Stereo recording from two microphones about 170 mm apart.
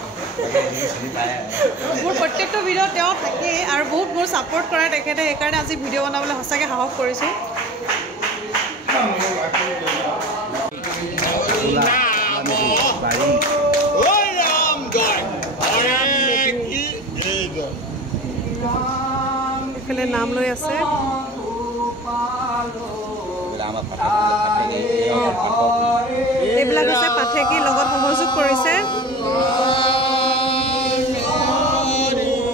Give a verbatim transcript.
মোৰ প্ৰত্যেকটো ভিডিঅ' তেওঁ থাকেই আৰু বহুত মোৰ ছাপোৰ্ট কৰে তেখেতে সেইকাৰণে আজি ভিডিঅ' বনাবলৈ সঁচাকৈ সাহস কৰিছোঁ এইফালে নাম লৈ আছে এইবিলাক হৈছে পাঠেকীৰ লগত সহযোগ কৰিছে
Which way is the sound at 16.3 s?
50° left (ahead or behind).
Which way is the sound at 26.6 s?
15° left (ahead or behind).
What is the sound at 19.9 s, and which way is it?
Speech, centre (ahead or behind).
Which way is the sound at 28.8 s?
30° left (ahead or behind).